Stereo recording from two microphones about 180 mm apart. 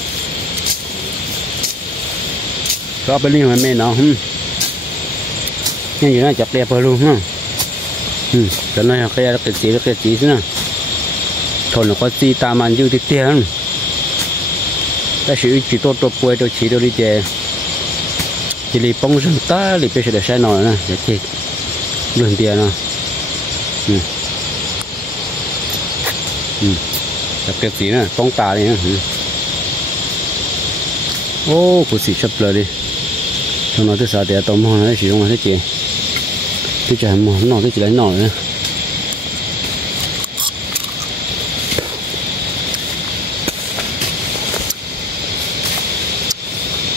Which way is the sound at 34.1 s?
10° right (ahead or behind).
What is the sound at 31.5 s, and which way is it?
Speech, 10° right (ahead or behind).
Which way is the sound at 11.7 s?
5° left (ahead or behind).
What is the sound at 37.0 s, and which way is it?
Speech, 25° right (ahead or behind).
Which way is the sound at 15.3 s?
5° right (ahead or behind).